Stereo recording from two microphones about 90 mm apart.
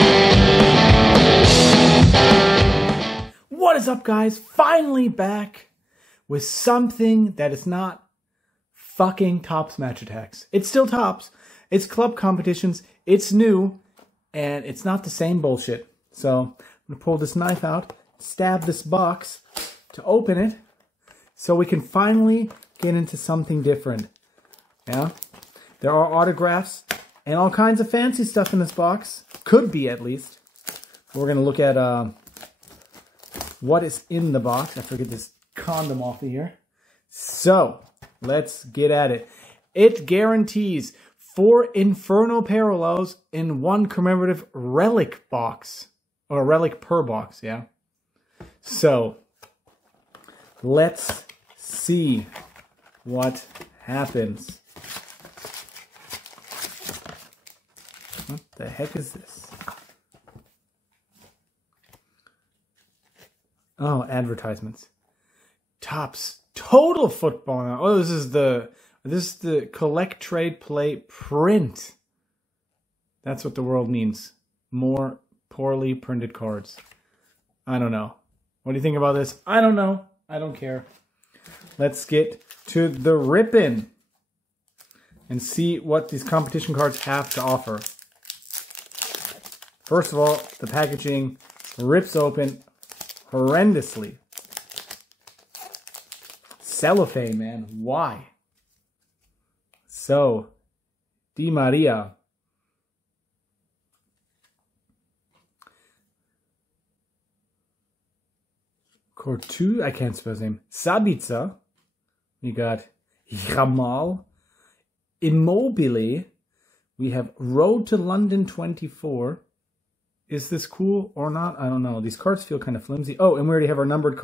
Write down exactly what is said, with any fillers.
What is up, guys? Finally back with something that is not fucking Topps Match Attax. It's still Topps. It's club competitions. It's new. And it's not the same bullshit. So I'm going to pull this knife out, stab this box to open it, so we can finally get into something different. Yeah? There are autographs and all kinds of fancy stuff in this box. Could be, at least. We're going to look at uh, what is in the box. I have to get this condom off of here. So, let's get at it. It guarantees four Inferno Parallels in one commemorative relic box. Or a relic per box, yeah? So, let's see what happens. What the heck is this? Oh, advertisements. Topps Total Football now. Oh, this is the this is the collect, trade, play, print. That's what the world needs. More poorly printed cards. I don't know. What do you think about this? I don't know. I don't care. Let's get to the ripping and see what these competition cards have to offer. First of all, the packaging rips open horrendously. Cellophane, man. Why? So, Di Maria. Cortu, I can't spell his name. Sabitzer. We got Jamal. Immobile. We have Road to London twenty-four. Is this cool or not? I don't know. These cards feel kind of flimsy. Oh, and we already have our numbered cards.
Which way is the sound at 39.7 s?
Centre (ahead or behind).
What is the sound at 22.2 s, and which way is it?
Speech, 45° left (ahead or behind).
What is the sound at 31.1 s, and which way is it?
Speech, 50° left (ahead or behind).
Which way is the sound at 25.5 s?
50° left (ahead or behind).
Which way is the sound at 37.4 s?
40° left (ahead or behind).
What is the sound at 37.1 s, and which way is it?
Speech, 30° left (ahead or behind).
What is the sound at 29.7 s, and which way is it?
Speech, 30° left (ahead or behind).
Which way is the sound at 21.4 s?
25° left (ahead or behind).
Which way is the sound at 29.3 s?
10° left (ahead or behind).